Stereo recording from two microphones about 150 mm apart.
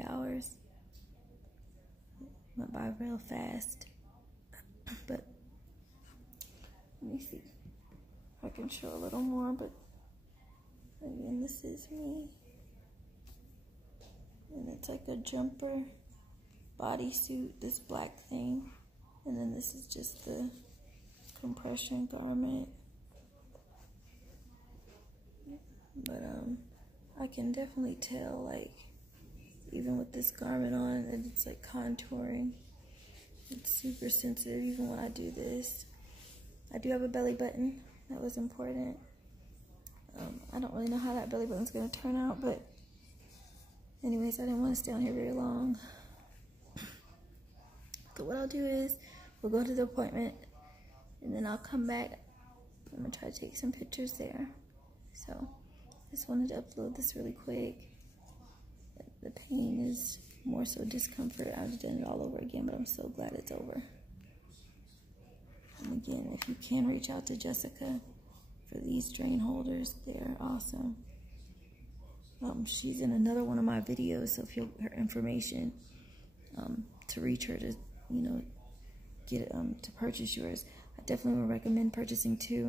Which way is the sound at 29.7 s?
25° right (ahead or behind).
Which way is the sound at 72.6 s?
30° right (ahead or behind).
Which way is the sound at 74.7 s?
10° right (ahead or behind).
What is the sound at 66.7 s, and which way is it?
Speech, 30° right (ahead or behind).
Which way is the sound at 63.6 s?
30° right (ahead or behind).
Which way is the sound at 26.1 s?
25° right (ahead or behind).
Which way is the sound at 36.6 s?
20° right (ahead or behind).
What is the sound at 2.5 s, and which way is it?
Speech, 20° right (ahead or behind).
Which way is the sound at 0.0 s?
15° right (ahead or behind).